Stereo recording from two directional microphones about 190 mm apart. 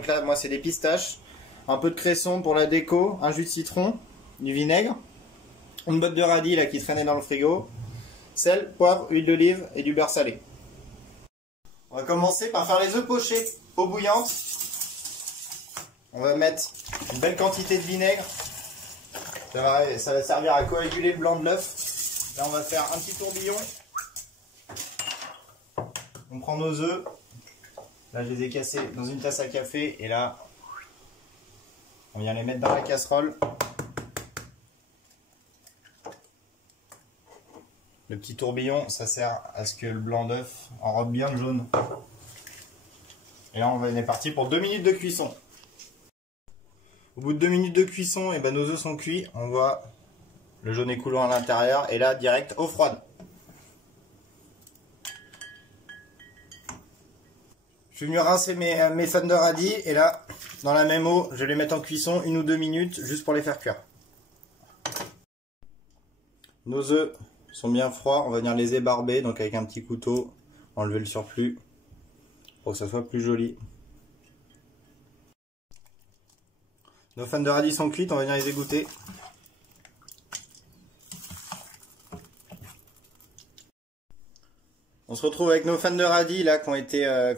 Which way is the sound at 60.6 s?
25° left (ahead or behind).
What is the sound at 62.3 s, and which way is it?
Speech, 20° left (ahead or behind).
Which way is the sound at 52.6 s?
40° left (ahead or behind).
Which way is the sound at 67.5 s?
30° left (ahead or behind).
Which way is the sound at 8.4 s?
25° left (ahead or behind).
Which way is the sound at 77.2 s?
10° left (ahead or behind).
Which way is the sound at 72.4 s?
30° left (ahead or behind).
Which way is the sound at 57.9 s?
25° left (ahead or behind).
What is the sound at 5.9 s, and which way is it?
Speech, 35° left (ahead or behind).